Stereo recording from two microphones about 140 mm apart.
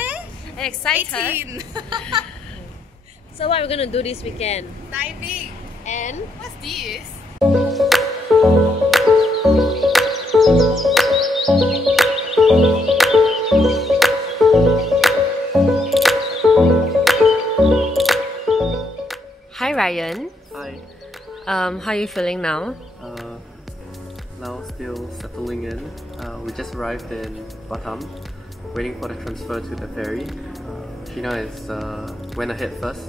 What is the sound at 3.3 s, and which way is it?
A woman's voice, 40° left (ahead or behind).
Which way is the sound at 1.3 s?
20° right (ahead or behind).